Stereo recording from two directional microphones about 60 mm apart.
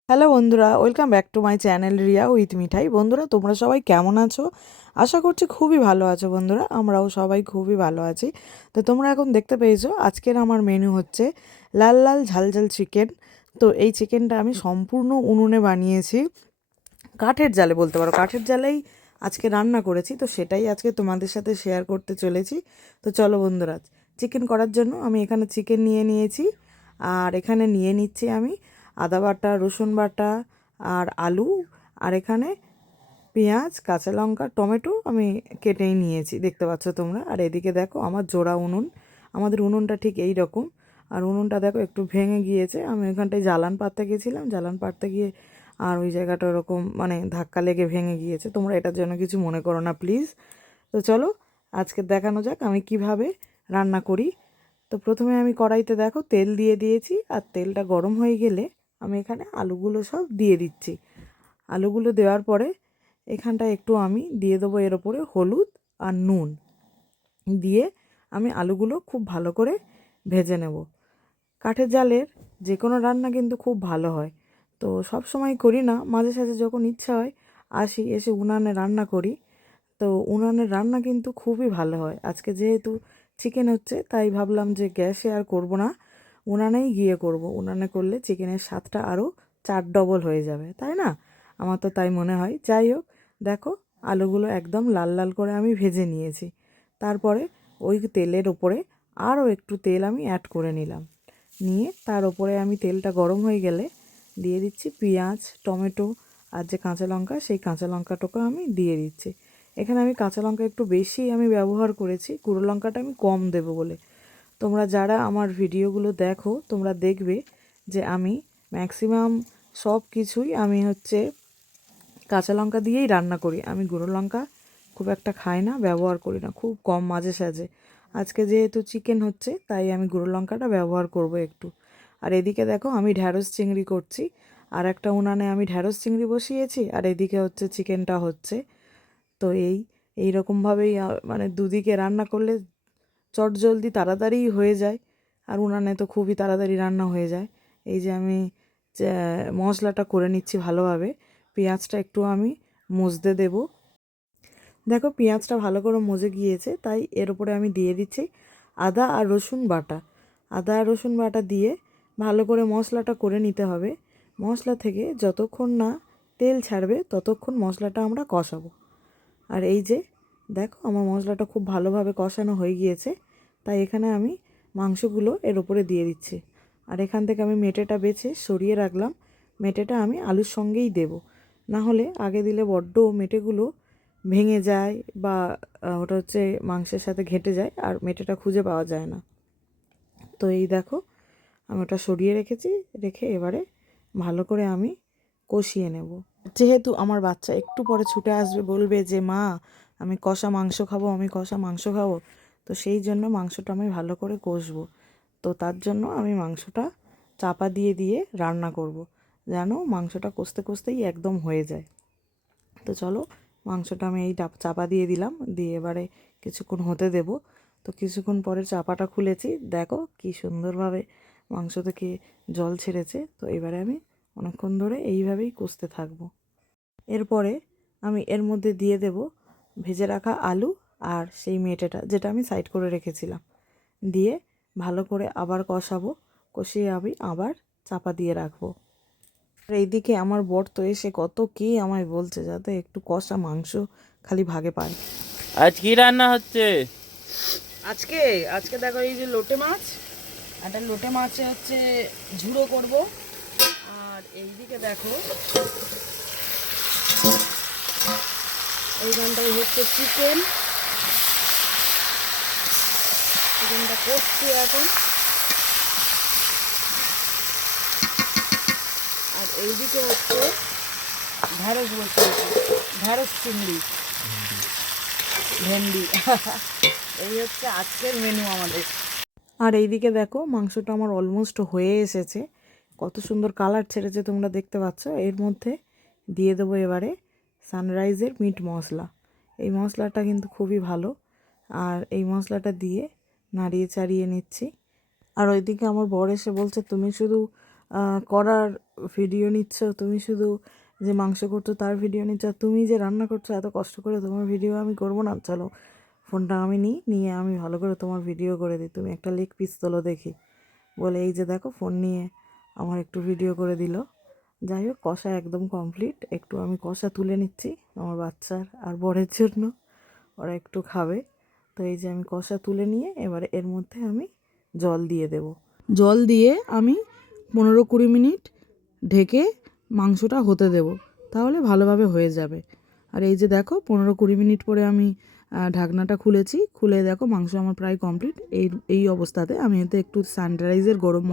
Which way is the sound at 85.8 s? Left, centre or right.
Left.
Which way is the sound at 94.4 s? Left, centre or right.
Left.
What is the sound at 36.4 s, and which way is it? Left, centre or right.
Speech, left.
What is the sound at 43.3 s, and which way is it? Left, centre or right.
Speech, left.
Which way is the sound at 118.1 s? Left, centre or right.
Centre.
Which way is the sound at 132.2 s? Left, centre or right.
Centre.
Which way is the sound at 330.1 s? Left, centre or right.
Left.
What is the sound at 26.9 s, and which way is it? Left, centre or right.
Speech, left.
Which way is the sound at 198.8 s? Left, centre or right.
Centre.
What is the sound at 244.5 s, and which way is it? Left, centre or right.
Speech, left.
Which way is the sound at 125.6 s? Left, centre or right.
Centre.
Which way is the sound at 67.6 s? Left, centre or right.
Left.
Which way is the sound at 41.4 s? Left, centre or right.
Left.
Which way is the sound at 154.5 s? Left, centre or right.
Left.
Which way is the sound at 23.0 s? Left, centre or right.
Left.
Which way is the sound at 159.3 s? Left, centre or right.
Left.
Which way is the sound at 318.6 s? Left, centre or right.
Left.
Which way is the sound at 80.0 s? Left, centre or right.
Left.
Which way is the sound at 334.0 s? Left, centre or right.
Left.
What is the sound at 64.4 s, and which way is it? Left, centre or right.
Speech, left.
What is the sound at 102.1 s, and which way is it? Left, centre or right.
Speech, left.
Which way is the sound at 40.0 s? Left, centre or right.
Left.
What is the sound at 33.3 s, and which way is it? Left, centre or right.
Speech, left.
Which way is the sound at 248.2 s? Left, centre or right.
Right.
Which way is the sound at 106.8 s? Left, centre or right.
Left.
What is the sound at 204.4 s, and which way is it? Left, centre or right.
Speech, left.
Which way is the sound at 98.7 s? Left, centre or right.
Left.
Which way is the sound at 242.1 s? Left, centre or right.
Left.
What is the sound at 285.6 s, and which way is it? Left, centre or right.
Speech, left.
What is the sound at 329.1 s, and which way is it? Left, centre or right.
A woman's voice, left.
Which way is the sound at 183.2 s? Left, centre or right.
Left.